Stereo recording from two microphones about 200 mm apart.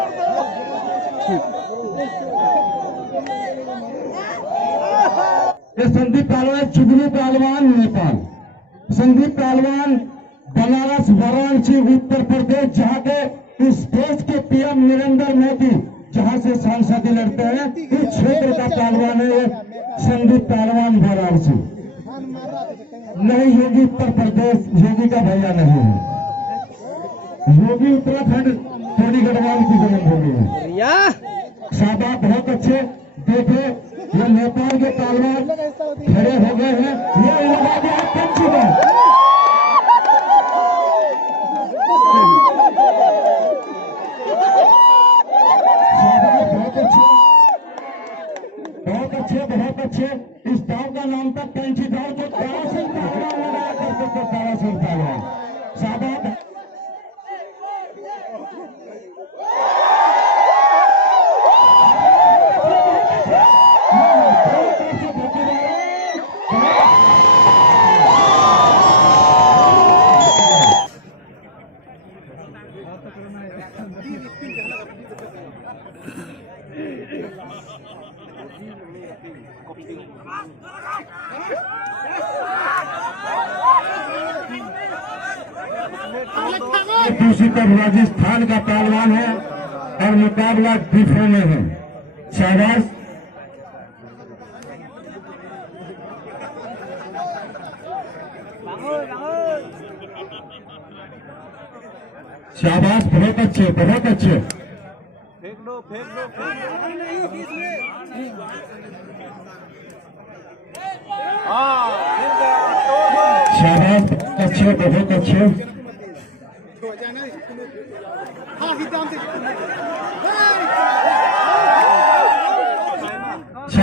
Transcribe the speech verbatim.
संदीप पहलवान चुगली पहलवान नेपाल, संदीप पहलवान बनारस वाराणसी उत्तर प्रदेश, जहाँ के इस देश के पीएम नरेंद्र मोदी जहाँ से सांसद लड़ते हैं इस क्षेत्र का पहलवान है संदीप पहलवान वाराणसी। नहीं योगी उत्तर प्रदेश, योगी का भैया नहीं है, योगी उत्तराखंड थोड़ी गढ़वाल की जन्मभूमि है। शाबाश, बहुत अच्छे। देखे ये नेपाल के पहलवान खड़े हो गए हैं, ये बहुत अच्छे बहुत अच्छे बहुत अच्छे। इस दाव का नाम था कैंची दाव, जो तारासिंह पहलवान लगाया करते थे, तारासिंह पहलवान। शाबाश। दूसरी तरफ राजस्थान का पहलवान है और मुकाबला डिफो में है। शाबाश। शाबाश, बहुत अच्छे बहुत अच्छे। फेंक दो फेंक दो शाबाश, अच्छे बहुत अच्छे।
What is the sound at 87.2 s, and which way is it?
A man's voice, 45° left (ahead or behind).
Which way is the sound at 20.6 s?
45° left (ahead or behind).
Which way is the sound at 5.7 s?
50° left (ahead or behind).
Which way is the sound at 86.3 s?
40° right (ahead or behind).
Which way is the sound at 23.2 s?
45° left (ahead or behind).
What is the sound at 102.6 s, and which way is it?
A man's voice, 45° left (ahead or behind).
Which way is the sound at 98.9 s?
30° right (ahead or behind).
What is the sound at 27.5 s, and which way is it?
A man's voice, 40° left (ahead or behind).